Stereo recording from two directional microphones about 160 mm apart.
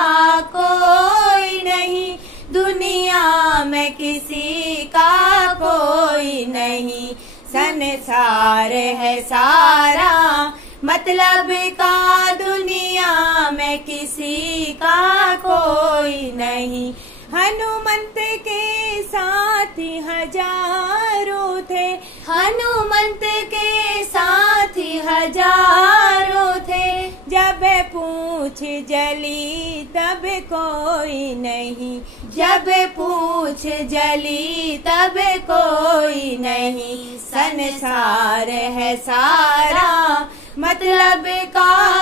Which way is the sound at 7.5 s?
50° right (ahead or behind).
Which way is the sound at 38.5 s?
5° right (ahead or behind).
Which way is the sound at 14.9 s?
45° right (ahead or behind).